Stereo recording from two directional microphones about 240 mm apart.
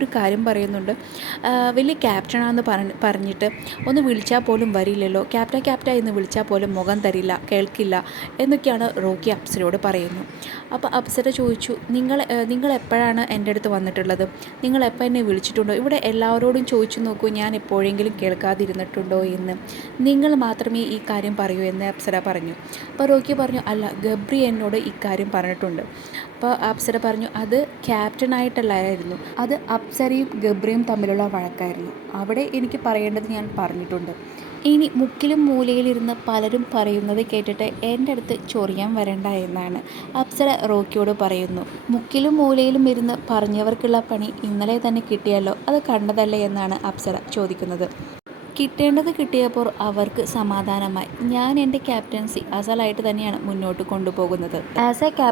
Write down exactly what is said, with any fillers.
ഒരു കാര്യം പറയുന്നുണ്ട്, വലിയ ക്യാപ്റ്റനാണെന്ന് പറഞ്ഞ് പറഞ്ഞിട്ട് ഒന്ന് വിളിച്ചാൽ പോലും വരില്ലല്ലോ, ക്യാപ്റ്റൻ ക്യാപ്റ്റൻ എന്ന് വിളിച്ചാൽ പോലും മുഖം തരില്ല, കേൾക്കില്ല എന്നൊക്കെയാണ് റോക്കി അപ്സരയോട് പറയുന്നു. അപ്പോൾ അപ്സര ചോദിച്ചു, നിങ്ങൾ നിങ്ങൾ എപ്പോഴാണ് എൻ്റെ അടുത്ത് വന്നിട്ടുള്ളത്, നിങ്ങൾ എപ്പോൾ എന്നെ വിളിച്ചിട്ടുണ്ടോ, ഇവിടെ എല്ലാവരോടും ചോദിച്ചു നോക്കൂ ഞാൻ എപ്പോഴെങ്കിലും കേൾക്കാതിരുന്നിട്ടുണ്ടോ എന്ന്, നിങ്ങൾ മാത്രമേ ഈ കാര്യം പറയൂ എന്ന് അപ്സര പറഞ്ഞു. അപ്പോൾ റോക്കി പറഞ്ഞു, അല്ല ഗബ്രി എന്നോട് ഇക്കാര്യം പറഞ്ഞിട്ടുണ്ട്. അപ്പോൾ അപ്സര പറഞ്ഞു, അത് ക്യാപ്റ്റനായിട്ടല്ലായിരുന്നു, അത് അപ്സരയും ഗബ്രിയും തമ്മിലുള്ള വഴക്കായിരുന്നു, അവിടെ എനിക്ക് പറയേണ്ടത് ഞാൻ പറഞ്ഞിട്ടുണ്ട്. ഇനി മുക്കിലും മൂലയിലിരുന്ന് പലരും പറയുന്നത് കേട്ടിട്ട് എൻ്റെ അടുത്ത് ചൊറിയാൻ വരണ്ട എന്നാണ് അപ്സര റോക്കിയോട് പറയുന്നു. മുക്കിലും മൂലയിലും ഇരുന്ന് പറഞ്ഞവർക്കുള്ള പണി ഇന്നലെ തന്നെ കിട്ടിയല്ലോ, അത് കണ്ടതല്ലേ എന്നാണ് അപ്സര ചോദിക്കുന്നത്. കിട്ടേണ്ടത് കിട്ടിയപ്പോൾ അവർക്ക് സമാധാനമായി. ഞാൻ എൻ്റെ ക്യാപ്റ്റൻസി അസലായിട്ട് തന്നെയാണ് മുന്നോട്ട് കൊണ്ടുപോകുന്നത്. As A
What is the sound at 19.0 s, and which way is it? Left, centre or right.
A woman's voice, right.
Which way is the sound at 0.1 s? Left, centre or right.
Right.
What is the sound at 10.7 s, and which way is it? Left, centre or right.
Speech, right.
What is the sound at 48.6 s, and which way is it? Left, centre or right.
A woman's voice, right.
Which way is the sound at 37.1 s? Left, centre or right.
Right.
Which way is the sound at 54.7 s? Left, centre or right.
Centre.